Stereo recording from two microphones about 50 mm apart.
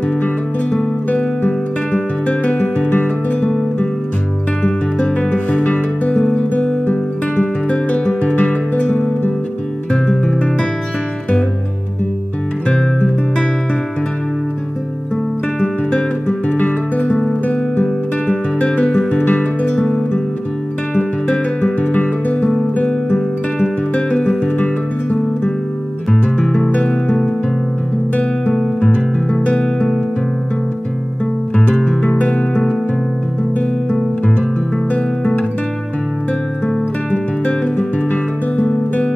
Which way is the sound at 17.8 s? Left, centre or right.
Centre.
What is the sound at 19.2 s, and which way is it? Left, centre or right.
Music, left.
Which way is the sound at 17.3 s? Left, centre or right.
Left.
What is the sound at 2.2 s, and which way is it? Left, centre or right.
Music, left.